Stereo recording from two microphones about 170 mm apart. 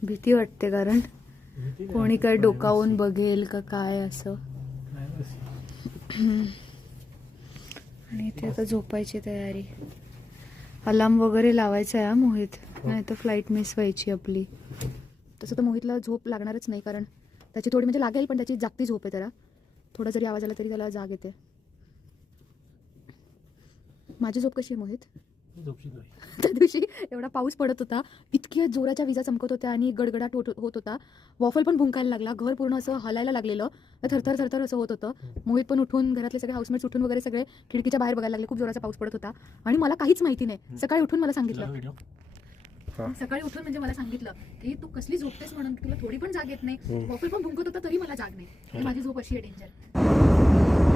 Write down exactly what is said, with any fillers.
भीती वाटते कारण कोणी काय डोकावून बघेल का काय असं. आणि इथे आता झोपायची तयारी. अलार्म वगैरे लावायचा आहे मोहित, नाही तर फ्लाईट मिस व्हायची आपली. तसं तर मोहितला झोप लागणारच नाही कारण त्याची थोडी म्हणजे लागेल पण त्याची जागती झोप आहे. त्याला थोडा जरी आवाज आला तरी त्याला जाग येते. माझी झोप कशी आहे मोहित? त्या दिवशी एवढा पाऊस पडत होता, इतक्या जोराच्या विजा चमकत होत्या आणि गडगडाट होत होत होता. वॉफल पण भुंकायला लागला, घर पूर्ण असं हलायला लागलेलं, थरथर थरथर असं होत होतं. मोहित पण उठून, घरातले सगळे हाऊसमेट्स उठून वगैरे सगळे खिडकीच्या बाहेर बघायला लागले. खूप जोराचा पाऊस पडत होता आणि मला काहीच माहिती नाही. सकाळी उठून मला सांगितलं सकाळी उठून म्हणजे मला सांगितलं की तू कसली झोपतेस म्हणून, तुला थोडी पण जाग येत नाही. वॉफल पण भुंकत होता तरी मला जाग नाही. माझी झोप अशी आहे डेंजर.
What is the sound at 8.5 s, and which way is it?
Speech, centre (ahead or behind).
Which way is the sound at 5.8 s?
30° left (ahead or behind).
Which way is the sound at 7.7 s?
10° left (ahead or behind).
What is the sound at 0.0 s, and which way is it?
A woman's voice, 15° left (ahead or behind).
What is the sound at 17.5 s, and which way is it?
Speech, 20° left (ahead or behind).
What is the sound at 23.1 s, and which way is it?
Wheeze, 25° left (ahead or behind).